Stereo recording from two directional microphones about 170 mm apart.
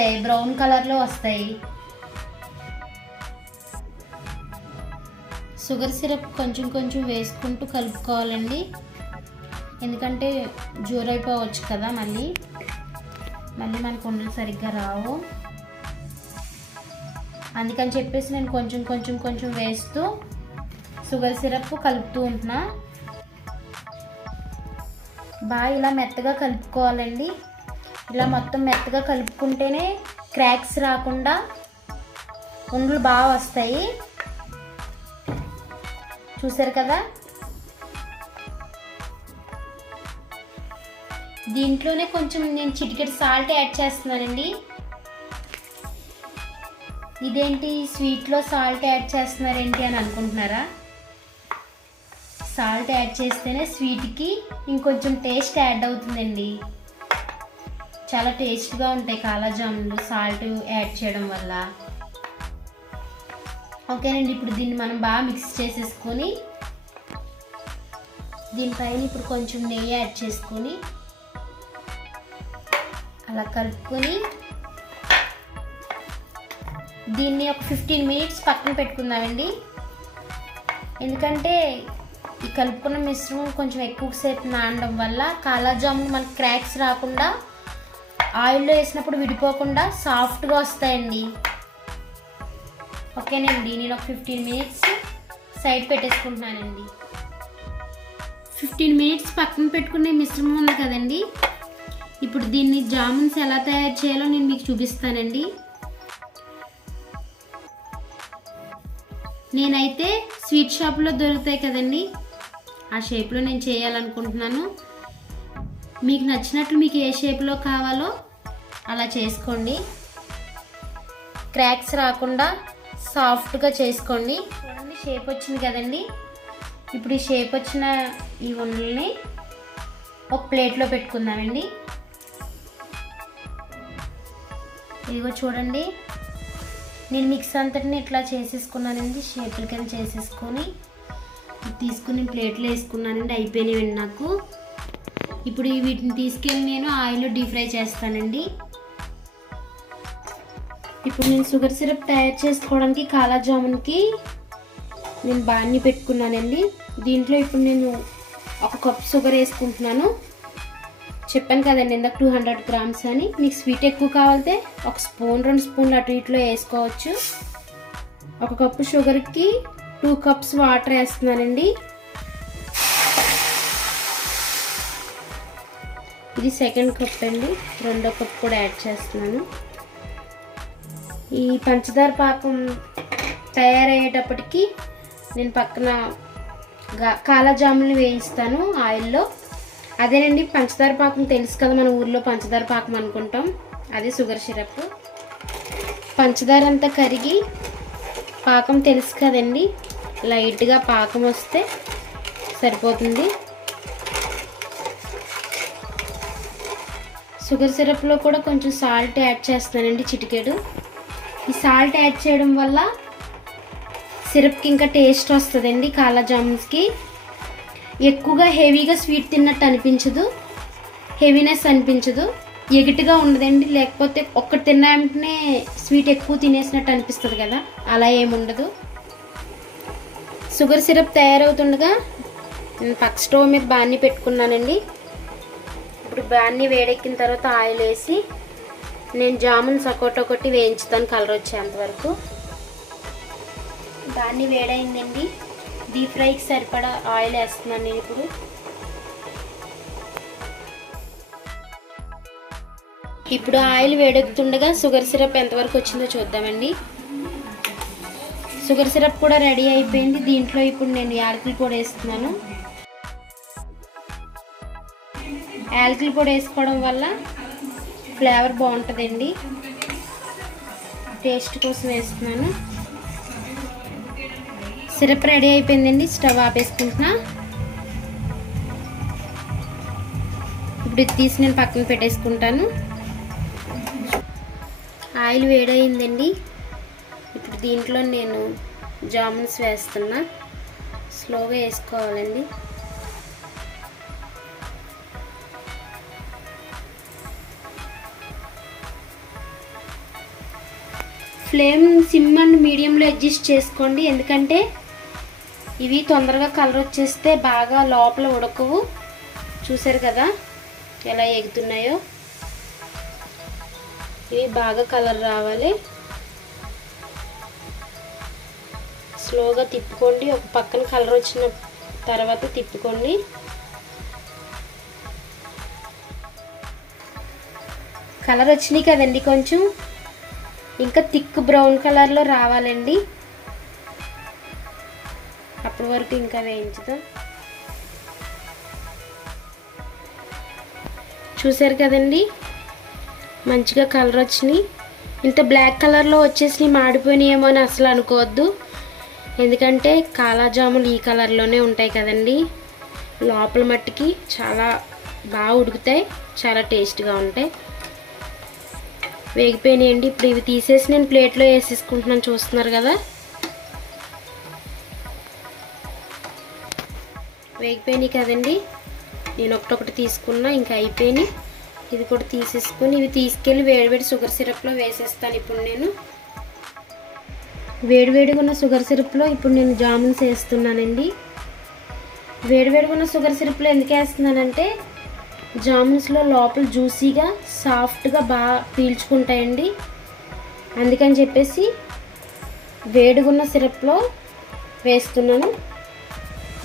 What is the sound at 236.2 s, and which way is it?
A woman's voice, 10° left (ahead or behind).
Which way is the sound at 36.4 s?
10° right (ahead or behind).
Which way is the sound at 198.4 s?
70° left (ahead or behind).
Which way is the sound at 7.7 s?
30° right (ahead or behind).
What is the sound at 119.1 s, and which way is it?
A woman's voice, 15° right (ahead or behind).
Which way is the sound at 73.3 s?
15° right (ahead or behind).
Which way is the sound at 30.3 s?
15° right (ahead or behind).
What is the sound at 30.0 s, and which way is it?
Music, centre (ahead or behind).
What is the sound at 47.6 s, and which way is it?
A woman's voice, 20° right (ahead or behind).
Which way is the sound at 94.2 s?
20° right (ahead or behind).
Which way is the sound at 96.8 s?
Centre (ahead or behind).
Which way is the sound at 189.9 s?
55° left (ahead or behind).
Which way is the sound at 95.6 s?
20° right (ahead or behind).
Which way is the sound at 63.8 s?
20° right (ahead or behind).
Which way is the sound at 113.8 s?
5° right (ahead or behind).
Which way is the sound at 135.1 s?
20° right (ahead or behind).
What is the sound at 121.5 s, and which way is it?
A woman's voice, 15° right (ahead or behind).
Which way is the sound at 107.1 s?
Centre (ahead or behind).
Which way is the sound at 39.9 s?
Centre (ahead or behind).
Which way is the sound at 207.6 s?
50° left (ahead or behind).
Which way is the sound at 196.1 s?
55° left (ahead or behind).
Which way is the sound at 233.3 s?
45° left (ahead or behind).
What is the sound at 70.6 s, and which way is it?
Speech, centre (ahead or behind).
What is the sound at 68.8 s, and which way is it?
A woman's voice, 20° right (ahead or behind).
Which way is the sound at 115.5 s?
5° right (ahead or behind).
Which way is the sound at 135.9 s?
Centre (ahead or behind).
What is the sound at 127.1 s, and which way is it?
A woman's voice, 15° right (ahead or behind).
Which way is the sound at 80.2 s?
Centre (ahead or behind).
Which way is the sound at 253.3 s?
40° left (ahead or behind).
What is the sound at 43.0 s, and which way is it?
A woman's voice, 25° right (ahead or behind).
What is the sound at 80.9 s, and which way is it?
Music, 15° right (ahead or behind).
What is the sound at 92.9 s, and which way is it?
Music, centre (ahead or behind).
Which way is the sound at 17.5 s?
15° right (ahead or behind).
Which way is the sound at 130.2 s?
15° right (ahead or behind).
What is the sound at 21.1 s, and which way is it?
A woman's voice, 15° right (ahead or behind).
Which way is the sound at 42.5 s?
Centre (ahead or behind).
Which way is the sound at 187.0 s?
55° left (ahead or behind).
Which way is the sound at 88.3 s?
15° right (ahead or behind).